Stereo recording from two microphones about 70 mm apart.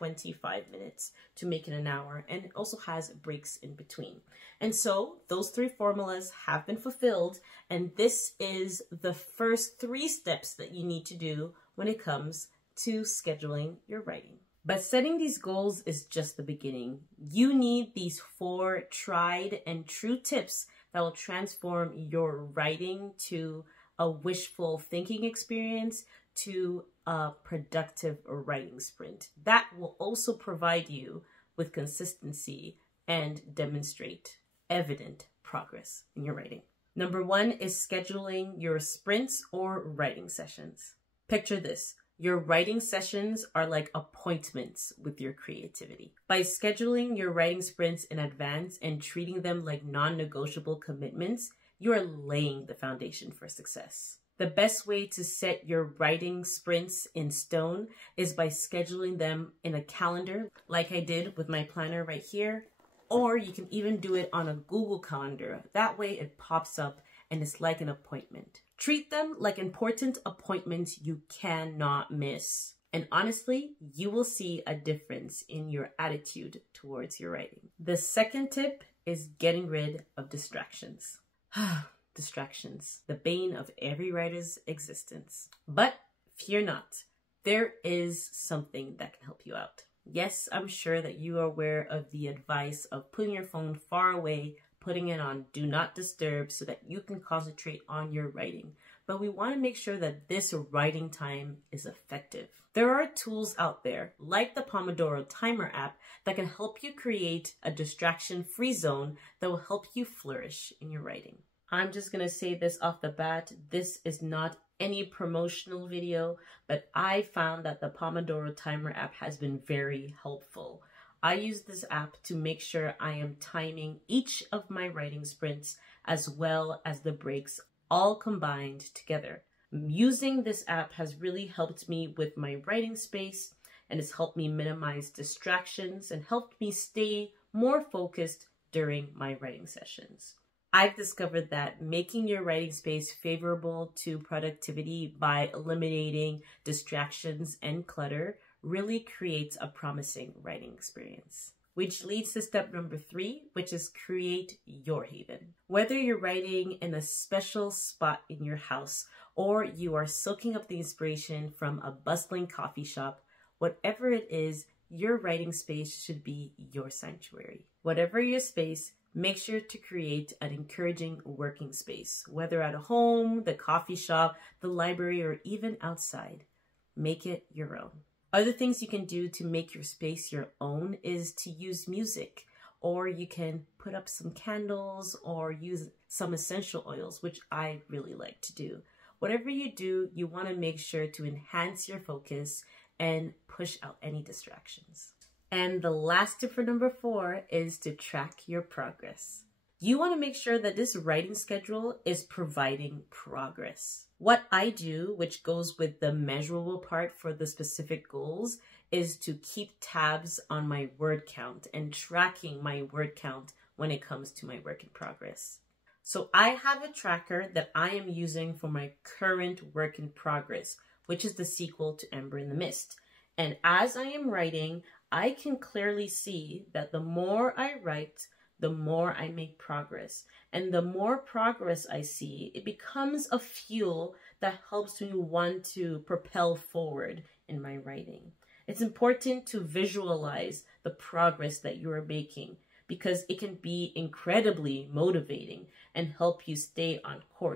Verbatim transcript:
twenty-five minutes to make it an hour, and it also has breaks in between. And so those three formulas have been fulfilled, and this is the first three steps that you need to do when it comes to scheduling your writing. But setting these goals is just the beginning. You need these four tried and true tips that will transform your writing to a wishful thinking experience, to a productive writing sprint. That will also provide you with consistency and demonstrate evident progress in your writing. Number one is scheduling your sprints or writing sessions. Picture this. Your writing sessions are like appointments with your creativity. By scheduling your writing sprints in advance and treating them like non-negotiable commitments, you are laying the foundation for success. The best way to set your writing sprints in stone is by scheduling them in a calendar, like I did with my planner right here, or you can even do it on a Google Calendar. That way it pops up and it's like an appointment. Treat them like important appointments you cannot miss. And honestly, you will see a difference in your attitude towards your writing. The second tip is getting rid of distractions. Distractions, the bane of every writer's existence. But fear not, there is something that can help you out. Yes, I'm sure that you are aware of the advice of putting your phone far away, putting it on do not disturb so that you can concentrate on your writing. But we want to make sure that this writing time is effective. There are tools out there like the Pomodoro Timer app that can help you create a distraction-free zone that will help you flourish in your writing. I'm just going to say this off the bat. This is not any promotional video, but I found that the Pomodoro Timer app has been very helpful. I use this app to make sure I am timing each of my writing sprints as well as the breaks all combined together. Using this app has really helped me with my writing space, and it's helped me minimize distractions and helped me stay more focused during my writing sessions. I've discovered that making your writing space favorable to productivity by eliminating distractions and clutter really creates a promising writing experience. Which leads to step number three, which is create your haven. Whether you're writing in a special spot in your house or you are soaking up the inspiration from a bustling coffee shop, whatever it is, your writing space should be your sanctuary. Whatever your space, make sure to create an encouraging working space, whether at home, the coffee shop, the library, or even outside. Make it your own. Other things you can do to make your space your own is to use music, or you can put up some candles or use some essential oils, which I really like to do. Whatever you do, you want to make sure to enhance your focus and push out any distractions. And the last tip for number four is to track your progress. You want to make sure that this writing schedule is providing progress. What I do, which goes with the measurable part for the specific goals, is to keep tabs on my word count and tracking my word count when it comes to my work in progress. So I have a tracker that I am using for my current work in progress, which is the sequel to Ember in the Mist. And as I am writing, I can clearly see that the more I write, the more I make progress. And the more progress I see, it becomes a fuel that helps me want to propel forward in my writing. It's important to visualize the progress that you are making because it can be incredibly motivating and help you stay on course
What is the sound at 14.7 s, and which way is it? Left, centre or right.
Speech, left.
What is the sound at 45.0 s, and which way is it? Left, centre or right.
Speech, left.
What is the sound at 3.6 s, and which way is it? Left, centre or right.
Speech, left.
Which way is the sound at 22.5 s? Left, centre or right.
Left.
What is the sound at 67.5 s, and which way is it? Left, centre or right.
Speech, left.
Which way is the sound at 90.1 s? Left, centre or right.
Left.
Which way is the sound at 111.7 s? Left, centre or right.
Centre.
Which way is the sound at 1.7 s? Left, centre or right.
Left.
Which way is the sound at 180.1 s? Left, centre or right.
Left.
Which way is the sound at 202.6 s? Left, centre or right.
Left.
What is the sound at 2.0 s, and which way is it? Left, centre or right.
Speech, left.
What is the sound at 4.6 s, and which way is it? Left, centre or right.
Speech, left.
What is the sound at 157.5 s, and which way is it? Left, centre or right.
Speech, left.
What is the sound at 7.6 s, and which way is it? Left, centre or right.
Speech, left.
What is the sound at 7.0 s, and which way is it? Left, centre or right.
Speech, left.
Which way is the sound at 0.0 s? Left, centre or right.
Left.